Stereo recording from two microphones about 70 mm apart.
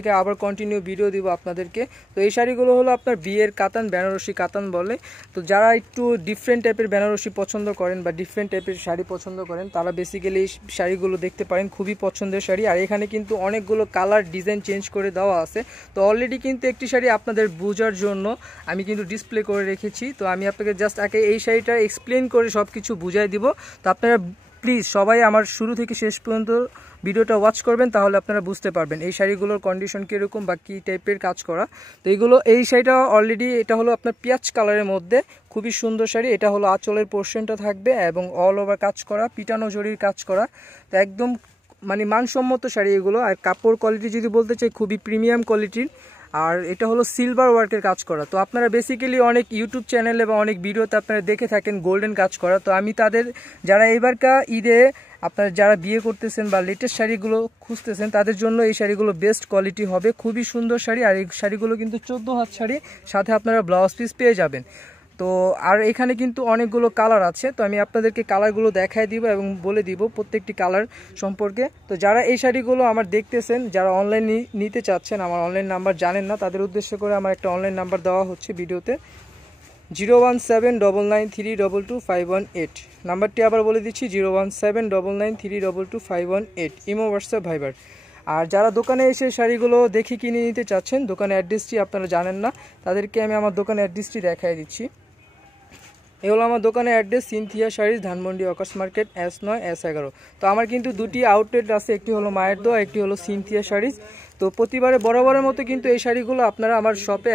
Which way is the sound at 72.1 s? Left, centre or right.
Right.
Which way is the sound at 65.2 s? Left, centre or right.
Right.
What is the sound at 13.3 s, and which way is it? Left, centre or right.
Speech, centre.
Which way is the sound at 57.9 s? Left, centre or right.
Right.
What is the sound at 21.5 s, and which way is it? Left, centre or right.
Speech, right.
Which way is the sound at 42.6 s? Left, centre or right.
Right.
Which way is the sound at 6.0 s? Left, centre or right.
Right.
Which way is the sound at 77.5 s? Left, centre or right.
Centre.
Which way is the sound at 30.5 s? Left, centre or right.
Right.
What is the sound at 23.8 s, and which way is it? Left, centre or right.
Speech, centre.